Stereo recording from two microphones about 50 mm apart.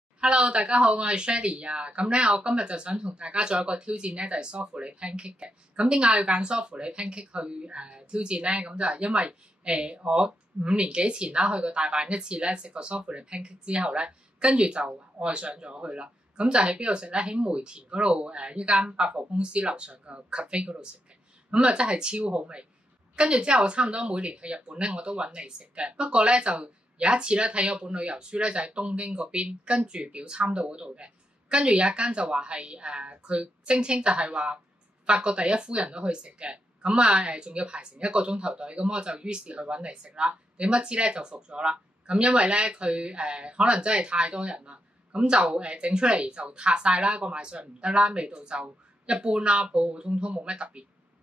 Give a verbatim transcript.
Hello， 大家好，我係 Shelly 啊。咁咧，我今日就想同大家做一個挑戰咧，就係梳芙莉 pancake 嘅。咁點解要揀梳芙莉 pancake 去誒、呃、挑戰咧？咁就係因為誒、呃、我五年幾前啦，去過大阪一次咧，食過梳芙莉 pancake 之後咧，跟住就愛上咗去啦。咁就喺邊度食咧？喺梅田嗰度誒一間百貨公司樓上嘅 cafe 嗰度食嘅。咁啊真係超好味。跟住之後，我差唔多每年去日本咧，我都揾嚟食嘅。不過咧就有一次咧睇咗本旅遊書咧，就喺東京嗰邊，跟住表參道嗰度嘅。跟住有一間就話係誒，佢聲稱就係話法國第一夫人都去食嘅。咁啊誒，仲要排成一個鐘頭隊，咁我就於是去揾嚟食啦。點不知咧就服咗啦。咁因為咧佢誒可能真係太多人啦，咁就誒整出嚟就塌晒啦，個賣相唔得啦，味道就一般啦，普普通通冇咩特別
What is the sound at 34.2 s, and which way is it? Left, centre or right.
Speech, right.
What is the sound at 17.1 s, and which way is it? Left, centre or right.
Speech, centre.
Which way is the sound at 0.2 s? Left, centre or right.
Right.